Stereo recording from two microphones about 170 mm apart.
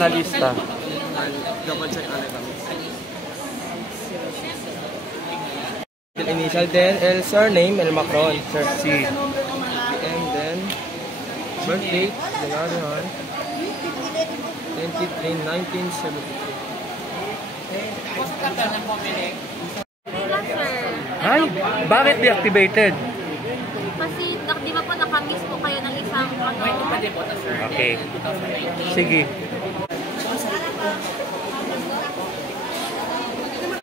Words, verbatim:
Na lista. Double check na lang kami. Initial then L surname El Macron, sir. C. And then birth date, January twenty-three, nineteen seventy-three. Ay, bakit deactivated? Kasi di ba po nakamiss po kayo ng isang ano? Okay. Sige.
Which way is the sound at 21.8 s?
15° left (ahead or behind).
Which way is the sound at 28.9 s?
20° left (ahead or behind).